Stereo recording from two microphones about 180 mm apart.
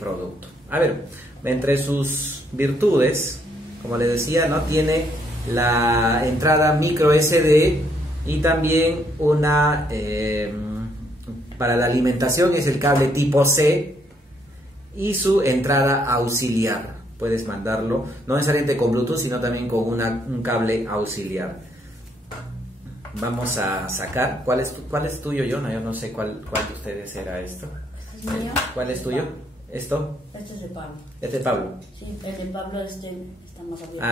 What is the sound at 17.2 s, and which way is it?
Speech, 15° right (ahead or behind).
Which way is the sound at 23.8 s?
15° right (ahead or behind).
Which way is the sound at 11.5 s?
15° right (ahead or behind).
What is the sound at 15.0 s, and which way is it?
Speech, 10° right (ahead or behind).